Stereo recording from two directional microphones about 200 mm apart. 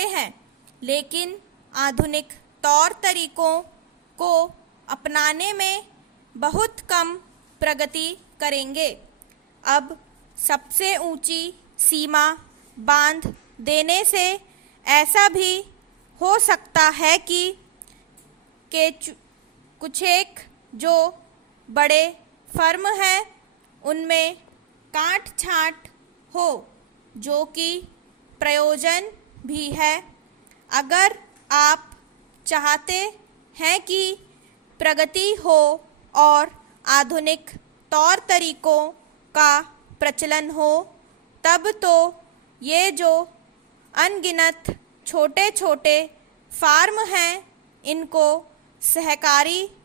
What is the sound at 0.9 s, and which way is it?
A woman's voice, 50° right (ahead or behind).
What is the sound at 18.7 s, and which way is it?
A woman's voice, 50° right (ahead or behind).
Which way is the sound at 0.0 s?
50° right (ahead or behind).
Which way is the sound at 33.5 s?
45° right (ahead or behind).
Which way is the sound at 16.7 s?
50° right (ahead or behind).